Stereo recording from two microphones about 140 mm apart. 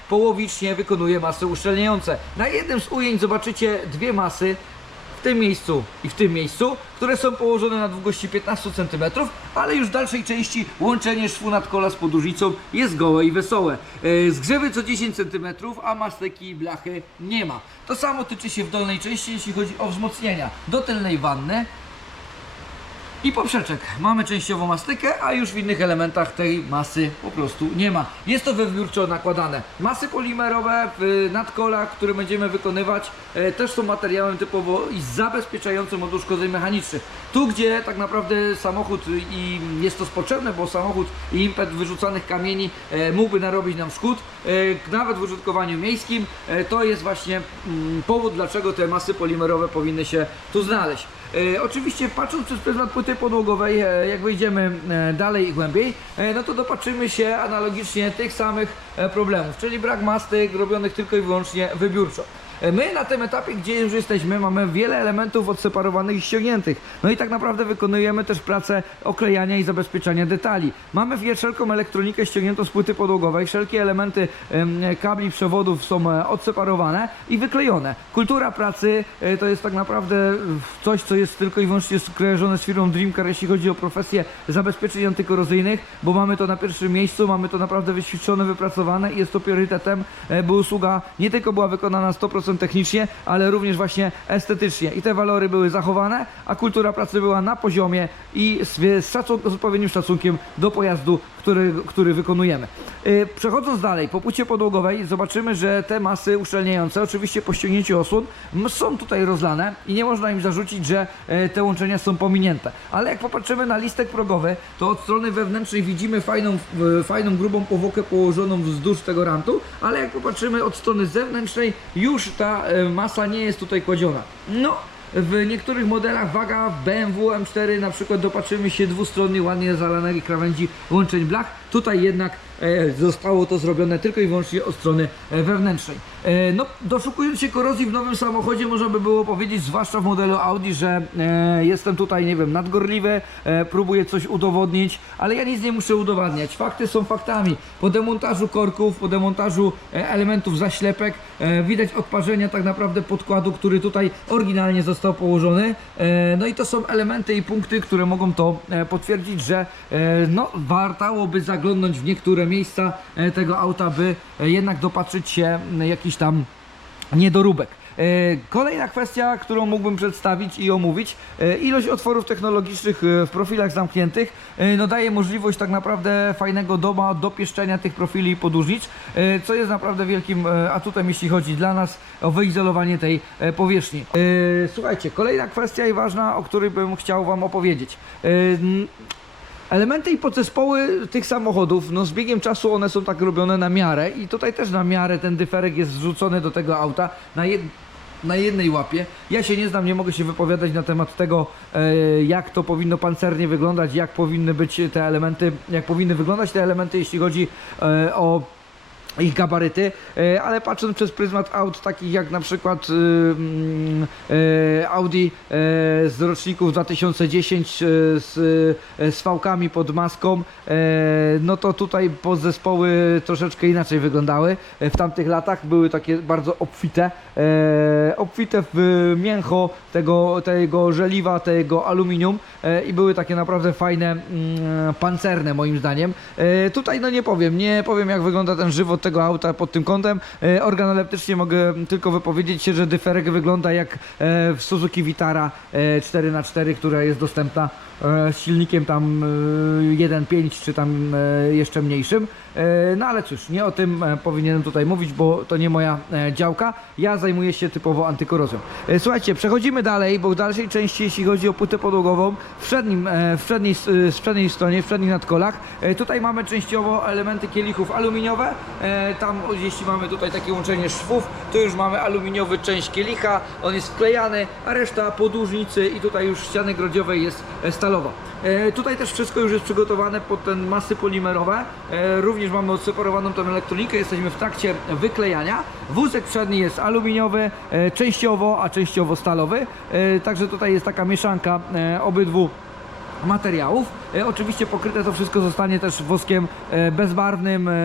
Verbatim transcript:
połowicznie wykonuje masy uszczelniające. Na jednym z ujęć zobaczycie dwie masy w tym miejscu i w tym miejscu, które są położone na długości piętnaście centymetrów, ale już w dalszej części łączenie szwu nadkola z podłużnicą jest gołe i wesołe. Zgrzewy co dziesięć centymetrów, a mastyki i blachy nie ma. To samo tyczy się w dolnej części, jeśli chodzi o wzmocnienia. Do tylnej wanny i poprzeczek. Mamy częściowo mastykę, a już w innych elementach tej masy po prostu nie ma. Jest to wewnętrznie nakładane. Masy polimerowe w nadkolach, które będziemy wykonywać, e, też są materiałem typowo i zabezpieczającym od uszkodzeń mechanicznych. Tu, gdzie tak naprawdę samochód i jest to potrzebne, bo samochód i impet wyrzucanych kamieni e, mógłby narobić nam szkód, e, nawet w użytkowaniu miejskim, e, to jest właśnie mm, powód, dlaczego te masy polimerowe powinny się tu znaleźć. E, oczywiście patrząc przez pryzmat płyty podłogowej, e, jak wejdziemy e, dalej i głębiej, e, no to dopatrzymy się analogicznie tych samych e, problemów, czyli brak mastek robionych tylko i wyłącznie wybiórczo. My na tym etapie, gdzie już jesteśmy, mamy wiele elementów odseparowanych i ściągniętych. No i tak naprawdę wykonujemy też pracę oklejania i zabezpieczania detali. Mamy wszelką elektronikę ściągniętą z płyty podłogowej, wszelkie elementy kabli, przewodów są odseparowane i wyklejone. Kultura pracy to jest tak naprawdę coś, co jest tylko i wyłącznie skojarzone z firmą Dreamcar, jeśli chodzi o profesję zabezpieczeń antykorozyjnych, bo mamy to na pierwszym miejscu, mamy to naprawdę wyćwiczone, wypracowane i jest to priorytetem, by usługa nie tylko była wykonana sto procent technicznie, ale również właśnie estetycznie i te walory były zachowane, a kultura pracy była na poziomie i z, szacun z odpowiednim szacunkiem do pojazdu, który, który wykonujemy. Yy, przechodząc dalej, po płycie podłogowej zobaczymy, że te masy uszczelniające, oczywiście po ściągnięciu osłon, są tutaj rozlane i nie można im zarzucić, że yy, te łączenia są pominięte. Ale jak popatrzymy na listek progowy, to od strony wewnętrznej widzimy fajną, yy, fajną grubą powłokę położoną wzdłuż tego rantu, ale jak popatrzymy od strony zewnętrznej, już ta yy, masa nie jest tutaj kładziona. No, w niektórych modelach waga w B M W M cztery na przykład dopatrzymy się dwustronnie ładnie zalanej krawędzi łączeń blach. Tutaj jednak e, zostało to zrobione tylko i wyłącznie od strony e, wewnętrznej. E, no, doszukując się korozji w nowym samochodzie, można by było powiedzieć, zwłaszcza w modelu Audi, że e, jestem tutaj, nie wiem, nadgorliwy, e, próbuję coś udowodnić, ale ja nic nie muszę udowadniać. Fakty są faktami. Po demontażu korków, po demontażu e, elementów zaślepek e, widać odparzenia tak naprawdę podkładu, który tutaj oryginalnie został położony. E, no i to są elementy i punkty, które mogą to e, potwierdzić, że e, no, wartałoby zaglądać oglądnąć w niektóre miejsca tego auta, by jednak dopatrzyć się jakiś tam niedoróbek. Kolejna kwestia, którą mógłbym przedstawić i omówić, ilość otworów technologicznych w profilach zamkniętych no daje możliwość tak naprawdę fajnego doma dopieszczenia tych profili i podłużnic, co jest naprawdę wielkim atutem, jeśli chodzi dla nas o wyizolowanie tej powierzchni. Słuchajcie, kolejna kwestia i ważna, o której bym chciał Wam opowiedzieć. Elementy i podzespoły tych samochodów, no z biegiem czasu one są tak robione na miarę i tutaj też na miarę ten dyferek jest wrzucony do tego auta na, jed na jednej łapie. Ja się nie znam, nie mogę się wypowiadać na temat tego, e, jak to powinno pancernie wyglądać, jak powinny być te elementy, jak powinny wyglądać te elementy, jeśli chodzi e, o ich gabaryty, ale patrząc przez pryzmat aut takich jak na przykład Audi z roczników dwa tysiące dziesięć z, z fałkami pod maską, no to tutaj podzespoły troszeczkę inaczej wyglądały. W tamtych latach były takie bardzo obfite, obfite w mięcho tego, tego żeliwa, tego aluminium i były takie naprawdę fajne, pancerne moim zdaniem. Tutaj no nie powiem, nie powiem jak wygląda ten żywot tego auta pod tym kątem. E, organoleptycznie mogę tylko wypowiedzieć się, że dyferek wygląda jak e, w Suzuki Vitara e, cztery na cztery, która jest dostępna e, z silnikiem tam e, jeden pięć czy tam e, jeszcze mniejszym. E, no ale cóż, nie o tym e, powinienem tutaj mówić, bo to nie moja e, działka. Ja zajmuję się typowo antykorozją. E, słuchajcie, przechodzimy dalej, bo w dalszej części, jeśli chodzi o płytę podłogową, w, przednim, e, w, przedniej, w przedniej stronie, w przednich nadkolach, e, tutaj mamy częściowo elementy kielichów aluminiowe. E, Tam jeśli mamy tutaj takie łączenie szwów, to już mamy aluminiowy część kielicha, on jest wklejany, a reszta podłużnicy i tutaj już ściany grodziowej jest stalowa. E, tutaj też wszystko już jest przygotowane pod ten masy polimerowe, e, również mamy odseparowaną tą elektronikę, jesteśmy w trakcie wyklejania. Wózek przedni jest aluminiowy, e, częściowo, a częściowo stalowy, e, także tutaj jest taka mieszanka e, obydwu materiałów. E, oczywiście pokryte to wszystko zostanie też woskiem e, bezbarwnym. E,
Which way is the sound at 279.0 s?
Centre (ahead or behind).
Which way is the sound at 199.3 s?
25° right (ahead or behind).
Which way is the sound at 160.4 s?
20° right (ahead or behind).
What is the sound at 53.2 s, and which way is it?
Speech, 25° right (ahead or behind).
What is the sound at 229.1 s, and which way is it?
Speech, 5° left (ahead or behind).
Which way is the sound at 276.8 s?
5° right (ahead or behind).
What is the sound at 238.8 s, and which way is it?
Speech, 20° right (ahead or behind).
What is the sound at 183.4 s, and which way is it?
Speech, 20° right (ahead or behind).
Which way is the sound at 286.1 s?
25° right (ahead or behind).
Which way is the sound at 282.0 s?
15° right (ahead or behind).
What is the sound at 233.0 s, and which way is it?
Speech, 20° right (ahead or behind).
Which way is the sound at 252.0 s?
20° right (ahead or behind).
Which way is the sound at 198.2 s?
Centre (ahead or behind).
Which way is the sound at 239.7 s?
5° left (ahead or behind).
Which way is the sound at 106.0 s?
30° right (ahead or behind).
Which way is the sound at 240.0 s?
20° right (ahead or behind).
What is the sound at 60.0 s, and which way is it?
Speech, 5° right (ahead or behind).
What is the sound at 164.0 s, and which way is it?
Speech, 20° right (ahead or behind).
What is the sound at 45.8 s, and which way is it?
Speech, centre (ahead or behind).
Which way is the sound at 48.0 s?
Centre (ahead or behind).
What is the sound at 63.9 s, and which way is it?
Speech, 25° right (ahead or behind).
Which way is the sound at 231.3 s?
20° right (ahead or behind).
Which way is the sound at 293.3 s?
25° right (ahead or behind).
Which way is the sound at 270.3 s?
Centre (ahead or behind).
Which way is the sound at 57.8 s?
25° right (ahead or behind).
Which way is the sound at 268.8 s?
25° right (ahead or behind).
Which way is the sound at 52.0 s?
20° right (ahead or behind).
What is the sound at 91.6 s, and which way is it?
Speech, 20° right (ahead or behind).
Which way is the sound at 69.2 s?
20° right (ahead or behind).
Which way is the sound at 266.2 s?
30° right (ahead or behind).